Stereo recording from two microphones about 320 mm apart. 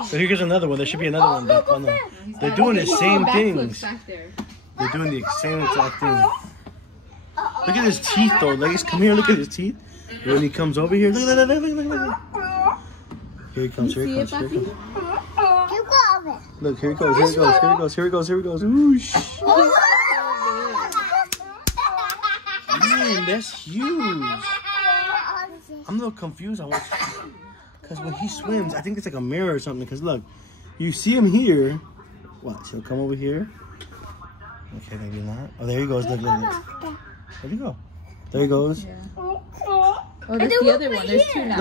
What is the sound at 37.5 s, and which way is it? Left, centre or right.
Speech, centre.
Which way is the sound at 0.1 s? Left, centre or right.
Centre.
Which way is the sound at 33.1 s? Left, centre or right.
Centre.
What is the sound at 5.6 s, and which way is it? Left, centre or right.
Speech, left.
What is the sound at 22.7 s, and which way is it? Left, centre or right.
Baby laughter, left.